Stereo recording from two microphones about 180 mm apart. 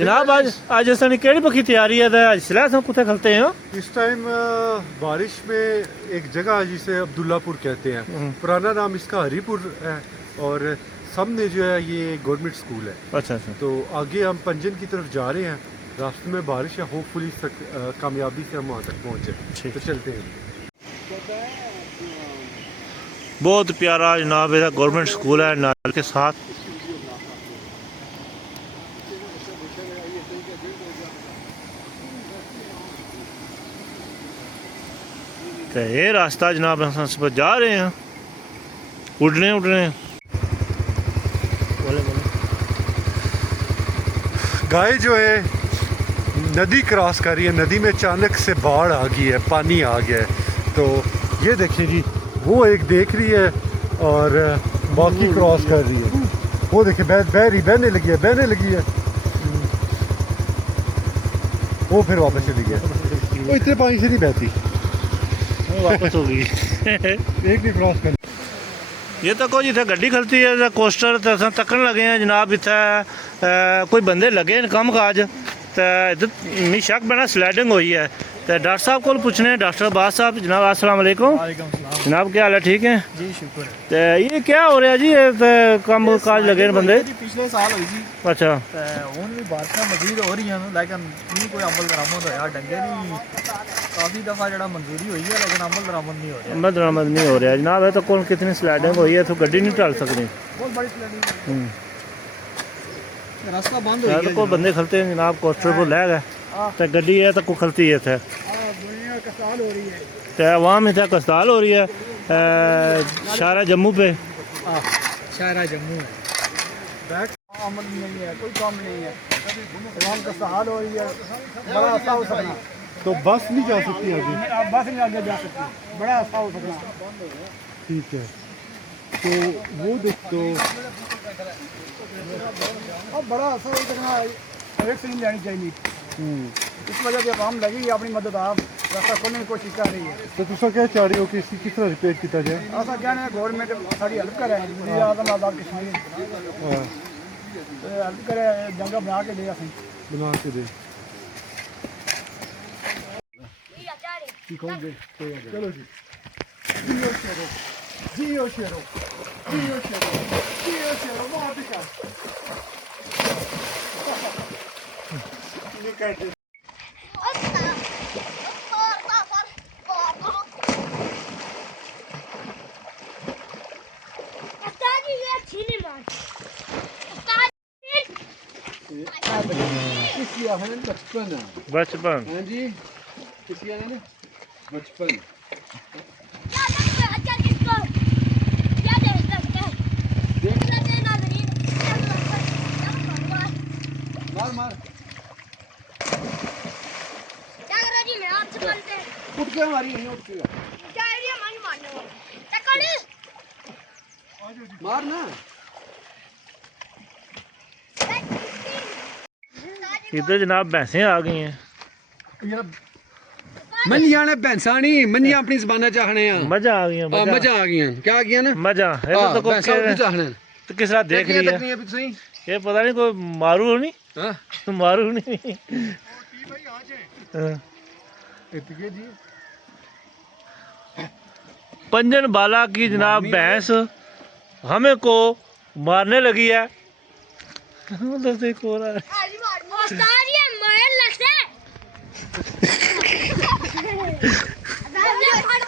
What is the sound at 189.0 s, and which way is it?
Vehicle, 25° left (ahead or behind).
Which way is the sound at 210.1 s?
15° left (ahead or behind).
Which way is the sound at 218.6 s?
10° left (ahead or behind).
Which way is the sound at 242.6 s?
30° left (ahead or behind).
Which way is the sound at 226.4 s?
40° left (ahead or behind).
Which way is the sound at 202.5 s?
65° left (ahead or behind).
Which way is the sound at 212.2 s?
90° left.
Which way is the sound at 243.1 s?
45° left (ahead or behind).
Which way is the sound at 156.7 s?
90° left.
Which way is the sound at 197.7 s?
65° left (ahead or behind).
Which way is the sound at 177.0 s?
30° left (ahead or behind).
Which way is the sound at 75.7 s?
10° left (ahead or behind).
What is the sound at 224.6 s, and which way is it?
Speech, 5° left (ahead or behind).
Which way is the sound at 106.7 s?
30° left (ahead or behind).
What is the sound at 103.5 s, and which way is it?
Speech, 65° left (ahead or behind).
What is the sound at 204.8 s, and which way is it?
Speech, 30° right (ahead or behind).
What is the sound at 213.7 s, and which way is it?
Speech, 90° left.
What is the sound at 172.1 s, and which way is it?
Splash, 10° left (ahead or behind).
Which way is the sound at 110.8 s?
20° left (ahead or behind).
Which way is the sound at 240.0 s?
40° left (ahead or behind).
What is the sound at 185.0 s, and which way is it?
Speech, 35° right (ahead or behind).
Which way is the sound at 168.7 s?
65° left (ahead or behind).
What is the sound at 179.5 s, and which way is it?
Speech, 5° left (ahead or behind).